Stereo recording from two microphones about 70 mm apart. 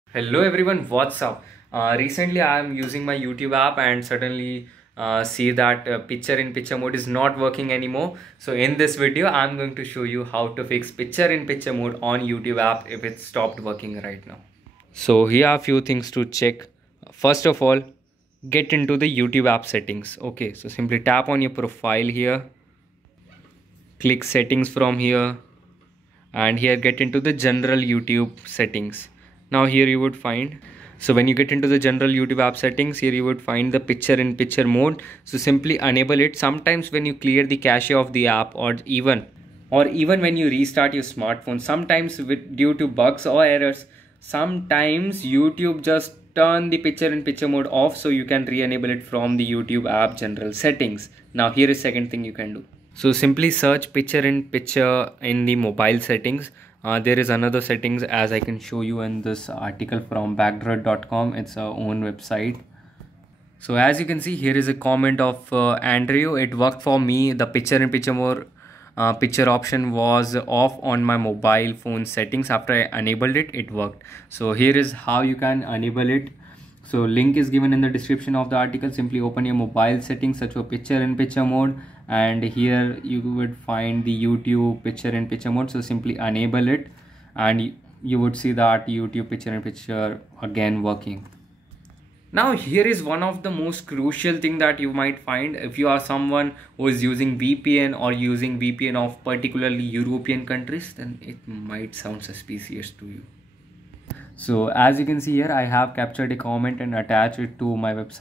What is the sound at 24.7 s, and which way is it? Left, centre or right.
Speech, centre.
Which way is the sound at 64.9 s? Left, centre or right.
Left.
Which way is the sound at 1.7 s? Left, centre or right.
Left.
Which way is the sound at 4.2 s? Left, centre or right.
Left.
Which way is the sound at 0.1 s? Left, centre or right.
Centre.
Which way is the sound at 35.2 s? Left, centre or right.
Left.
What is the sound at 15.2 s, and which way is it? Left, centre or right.
Speech, left.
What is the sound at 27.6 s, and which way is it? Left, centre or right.
Speech, left.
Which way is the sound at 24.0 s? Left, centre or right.
Left.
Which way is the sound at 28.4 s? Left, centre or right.
Left.